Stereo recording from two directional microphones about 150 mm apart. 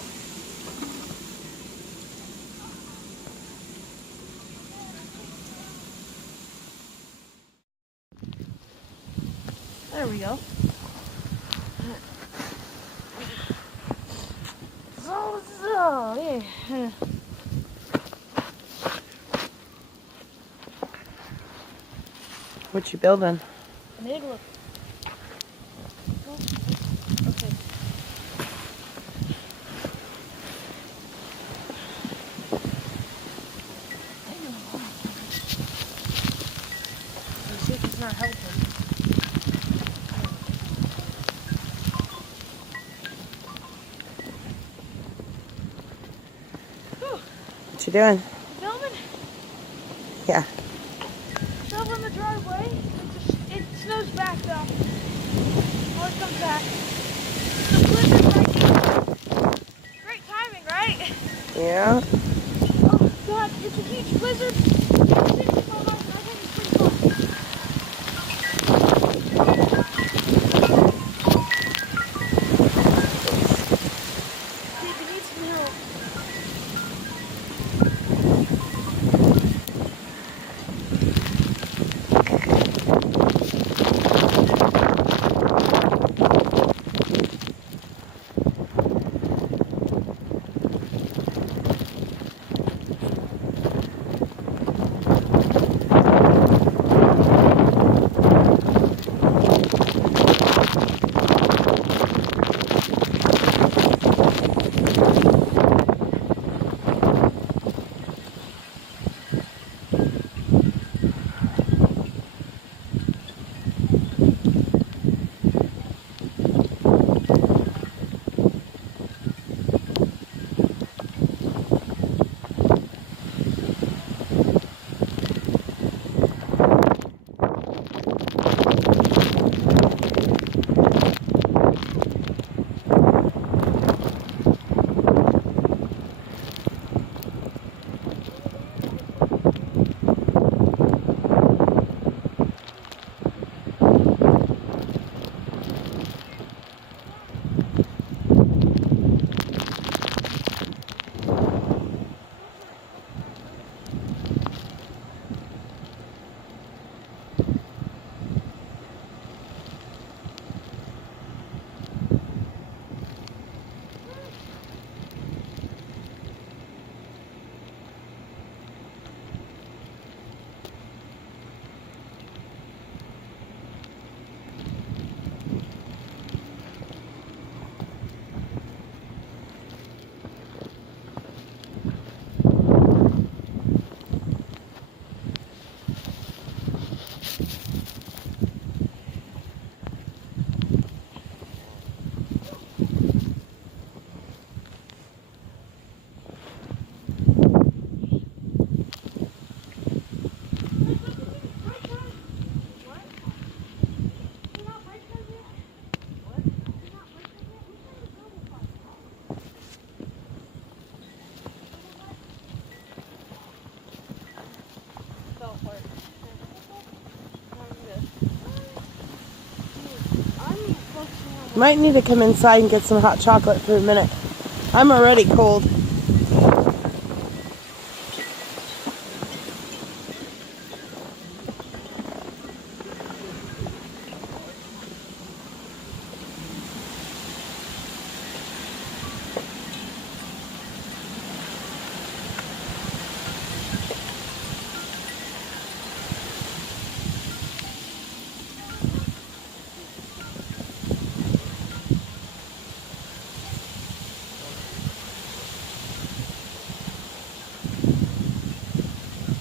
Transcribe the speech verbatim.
There we go. So, so, yeah. What you building? An igloo. Okay. Let's see if it's not helping. What you doing? Filming? Yeah. Shoveling the driveway. It, just, it snows back though. Before it comes back. The blizzard's right. Great timing, right? Yeah. Oh god, it's a huge blizzard. I think it's pretty fun. It needs some help. Might need to come inside and get some hot chocolate for a minute. I'm already cold.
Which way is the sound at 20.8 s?
Centre (ahead or behind).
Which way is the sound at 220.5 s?
Centre (ahead or behind).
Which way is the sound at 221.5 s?
25° right (ahead or behind).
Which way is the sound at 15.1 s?
10° left (ahead or behind).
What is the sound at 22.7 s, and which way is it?
Speech, 15° right (ahead or behind).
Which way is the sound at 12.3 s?
Centre (ahead or behind).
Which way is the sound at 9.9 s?
20° left (ahead or behind).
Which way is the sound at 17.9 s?
10° right (ahead or behind).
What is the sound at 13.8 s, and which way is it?
Clip-clop, 10° right (ahead or behind).